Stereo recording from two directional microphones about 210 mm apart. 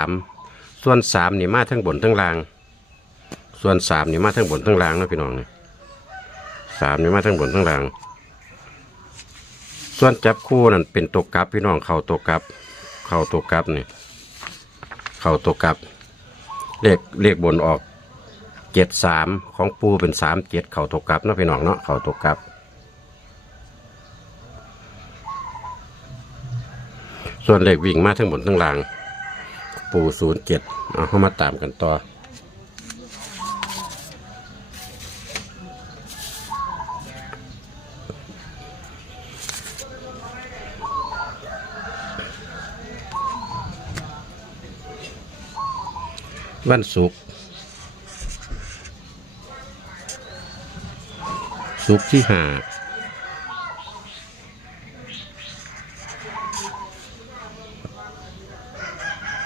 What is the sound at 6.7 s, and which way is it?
Speech, 5° left (ahead or behind).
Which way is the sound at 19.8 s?
10° left (ahead or behind).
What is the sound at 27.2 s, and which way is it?
Speech, 10° left (ahead or behind).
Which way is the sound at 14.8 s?
Centre (ahead or behind).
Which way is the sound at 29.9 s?
15° right (ahead or behind).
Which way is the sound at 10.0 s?
5° left (ahead or behind).